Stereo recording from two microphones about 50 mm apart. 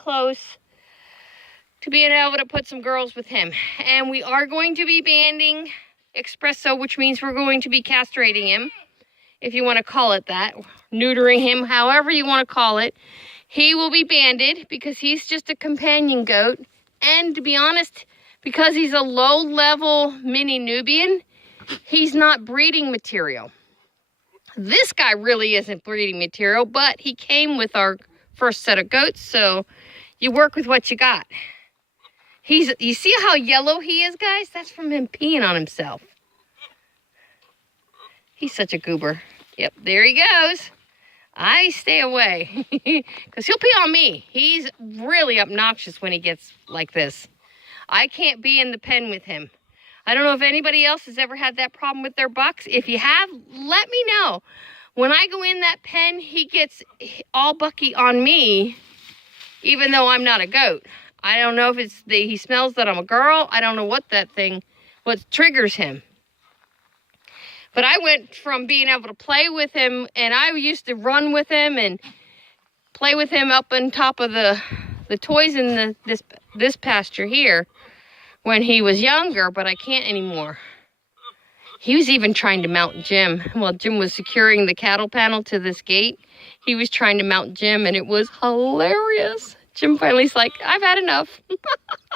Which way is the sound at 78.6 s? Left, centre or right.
Centre.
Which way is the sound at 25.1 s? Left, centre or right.
Centre.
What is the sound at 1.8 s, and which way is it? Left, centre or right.
Speech, right.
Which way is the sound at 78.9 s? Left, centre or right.
Left.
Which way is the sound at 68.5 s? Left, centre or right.
Centre.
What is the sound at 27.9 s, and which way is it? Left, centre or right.
Speech, centre.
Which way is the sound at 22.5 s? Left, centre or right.
Left.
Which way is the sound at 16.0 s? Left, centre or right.
Left.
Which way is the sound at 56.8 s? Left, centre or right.
Right.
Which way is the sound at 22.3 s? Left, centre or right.
Left.